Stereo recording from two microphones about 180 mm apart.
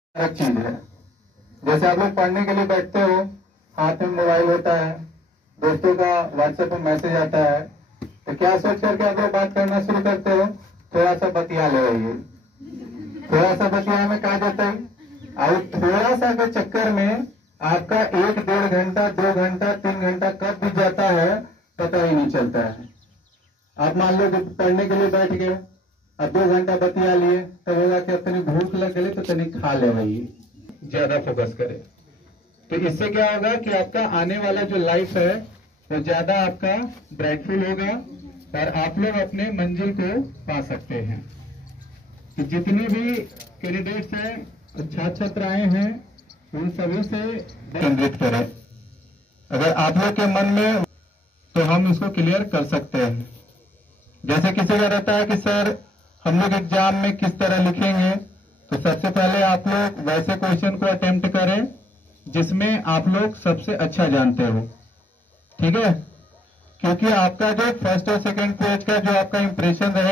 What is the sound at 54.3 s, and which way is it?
Speech, 10° left (ahead or behind).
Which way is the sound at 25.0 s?
80° left.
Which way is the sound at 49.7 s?
10° left (ahead or behind).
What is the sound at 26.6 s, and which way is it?
A man's voice, 40° left (ahead or behind).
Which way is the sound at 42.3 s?
50° left (ahead or behind).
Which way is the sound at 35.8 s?
55° left (ahead or behind).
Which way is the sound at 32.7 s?
55° left (ahead or behind).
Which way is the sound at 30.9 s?
55° left (ahead or behind).